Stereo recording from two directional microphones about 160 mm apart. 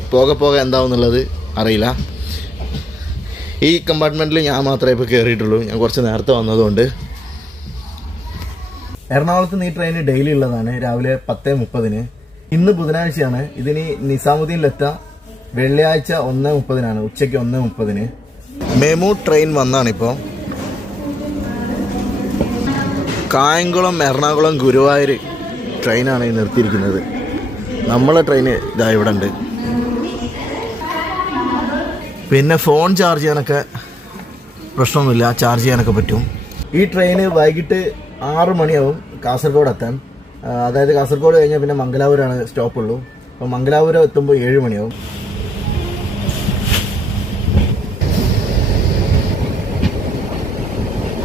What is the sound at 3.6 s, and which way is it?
A man's voice, 15° right (ahead or behind).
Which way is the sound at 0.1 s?
5° right (ahead or behind).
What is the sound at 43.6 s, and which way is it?
Speech, 15° left (ahead or behind).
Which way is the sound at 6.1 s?
40° right (ahead or behind).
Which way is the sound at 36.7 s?
15° left (ahead or behind).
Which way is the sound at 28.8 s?
5° right (ahead or behind).